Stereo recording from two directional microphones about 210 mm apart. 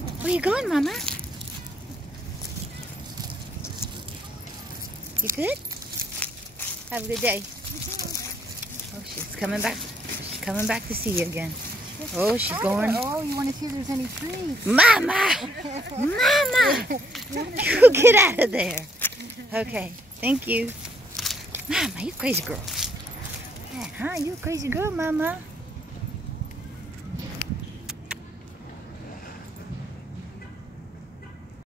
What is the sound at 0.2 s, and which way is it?
Speech, 5° right (ahead or behind).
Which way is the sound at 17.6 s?
10° right (ahead or behind).